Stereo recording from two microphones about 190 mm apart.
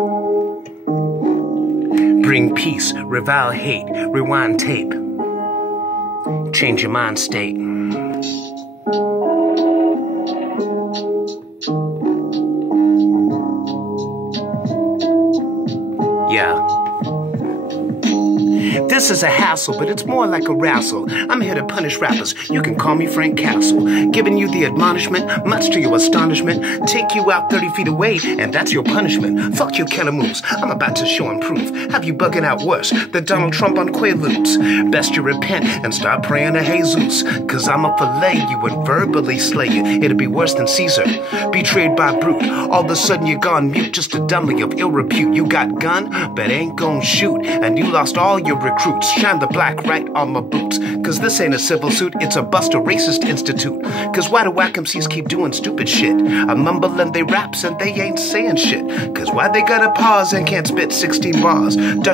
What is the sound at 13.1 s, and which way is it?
Music, 45° right (ahead or behind).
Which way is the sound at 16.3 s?
10° right (ahead or behind).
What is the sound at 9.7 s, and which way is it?
Music, 35° right (ahead or behind).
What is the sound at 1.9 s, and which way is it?
Speech, 10° right (ahead or behind).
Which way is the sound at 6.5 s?
15° right (ahead or behind).